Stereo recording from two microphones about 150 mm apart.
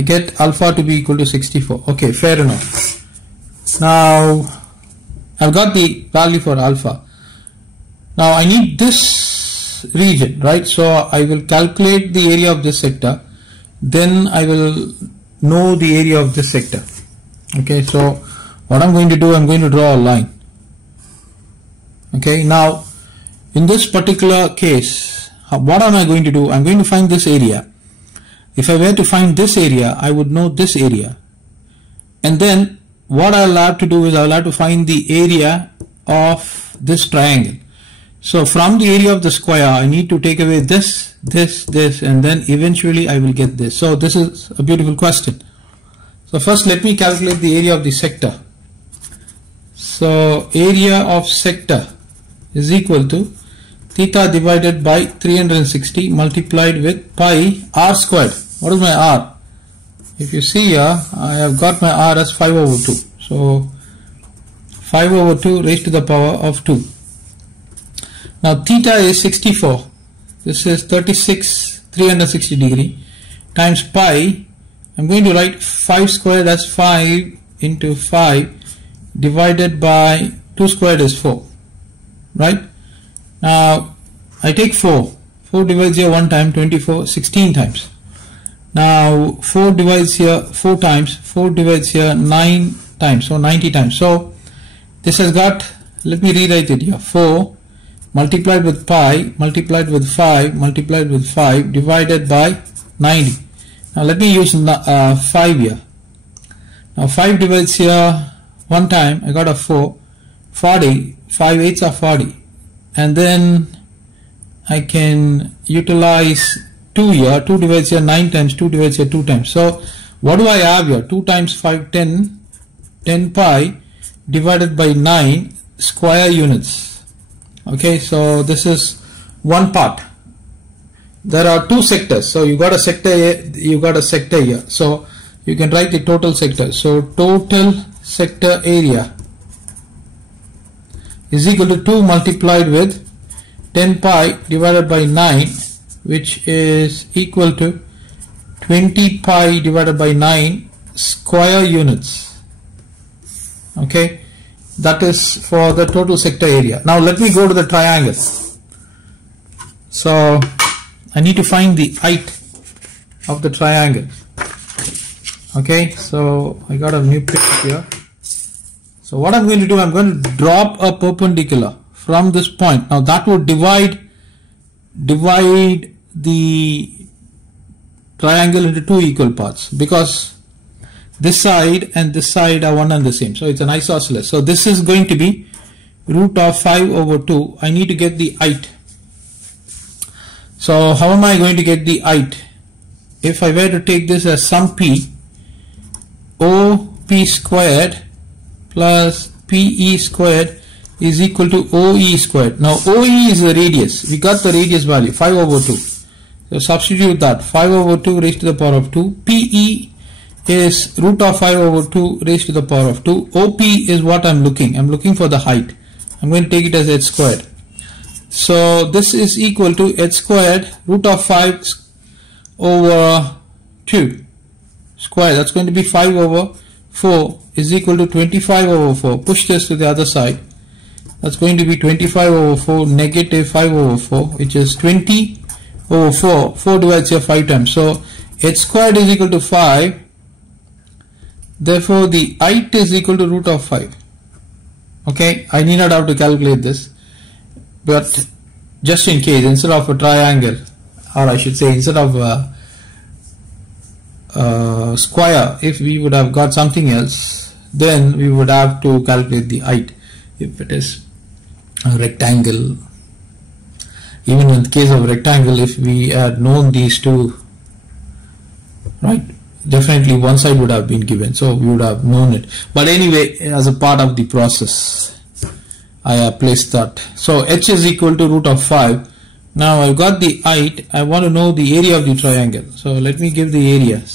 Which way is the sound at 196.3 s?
35° right (ahead or behind).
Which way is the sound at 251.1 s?
15° right (ahead or behind).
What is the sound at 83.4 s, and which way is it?
Speech, 45° right (ahead or behind).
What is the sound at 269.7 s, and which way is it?
A man's voice, 30° right (ahead or behind).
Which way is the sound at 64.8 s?
40° right (ahead or behind).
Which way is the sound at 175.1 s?
35° right (ahead or behind).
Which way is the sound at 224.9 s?
35° right (ahead or behind).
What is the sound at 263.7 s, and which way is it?
A man's voice, 30° right (ahead or behind).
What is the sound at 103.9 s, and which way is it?
A man's voice, 40° right (ahead or behind).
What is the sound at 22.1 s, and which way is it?
Speech, 25° right (ahead or behind).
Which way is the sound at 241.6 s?
30° right (ahead or behind).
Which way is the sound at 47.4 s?
25° right (ahead or behind).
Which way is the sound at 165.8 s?
25° right (ahead or behind).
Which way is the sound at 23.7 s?
45° right (ahead or behind).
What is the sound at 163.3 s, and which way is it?
A man's voice, 20° right (ahead or behind).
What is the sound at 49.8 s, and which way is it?
Speech, 40° right (ahead or behind).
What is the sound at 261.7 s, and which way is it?
A man's voice, 30° right (ahead or behind).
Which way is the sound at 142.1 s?
30° right (ahead or behind).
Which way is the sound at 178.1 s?
35° right (ahead or behind).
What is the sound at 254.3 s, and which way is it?
Speech, 30° right (ahead or behind).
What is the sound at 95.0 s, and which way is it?
A man's voice, 45° right (ahead or behind).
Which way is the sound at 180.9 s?
50° right (ahead or behind).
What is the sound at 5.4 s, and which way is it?
A man's voice, 35° right (ahead or behind).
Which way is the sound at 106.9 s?
40° right (ahead or behind).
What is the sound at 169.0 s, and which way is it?
A man's voice, 25° right (ahead or behind).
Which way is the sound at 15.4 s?
20° right (ahead or behind).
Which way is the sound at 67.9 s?
35° right (ahead or behind).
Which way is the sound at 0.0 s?
25° right (ahead or behind).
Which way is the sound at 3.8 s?
10° right (ahead or behind).